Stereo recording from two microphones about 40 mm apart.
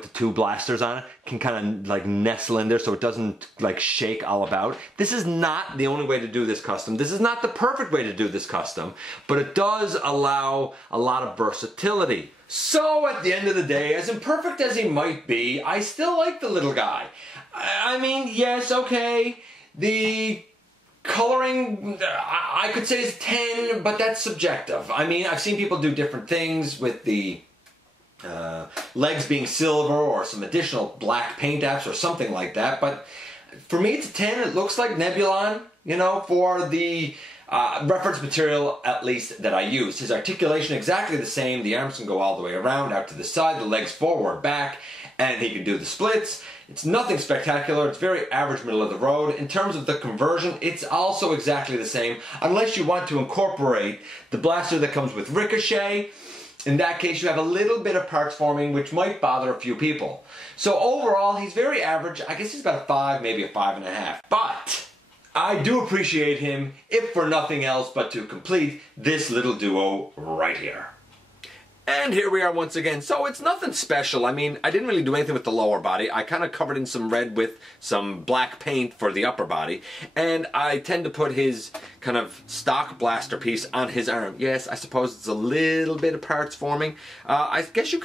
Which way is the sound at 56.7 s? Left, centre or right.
Right.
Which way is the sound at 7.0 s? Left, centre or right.
Right.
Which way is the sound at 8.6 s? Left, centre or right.
Centre.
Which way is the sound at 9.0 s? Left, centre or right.
Right.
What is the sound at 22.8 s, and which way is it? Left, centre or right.
Speech, centre.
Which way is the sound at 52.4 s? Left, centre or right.
Centre.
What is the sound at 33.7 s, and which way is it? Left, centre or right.
Speech, centre.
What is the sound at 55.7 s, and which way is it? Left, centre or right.
Speech, centre.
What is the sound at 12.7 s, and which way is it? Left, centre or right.
Speech, centre.